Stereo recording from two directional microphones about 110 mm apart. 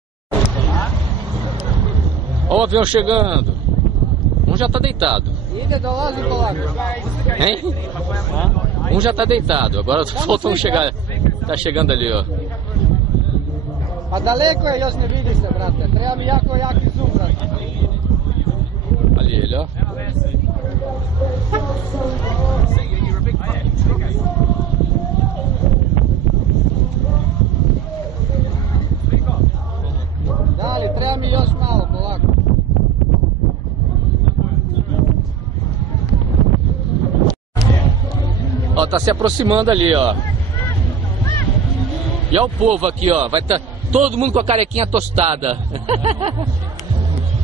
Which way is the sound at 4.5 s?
55° right (ahead or behind).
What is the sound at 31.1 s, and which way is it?
Vehicle, 55° right (ahead or behind).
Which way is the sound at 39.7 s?
55° right (ahead or behind).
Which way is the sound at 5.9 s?
35° right (ahead or behind).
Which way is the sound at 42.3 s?
75° right (ahead or behind).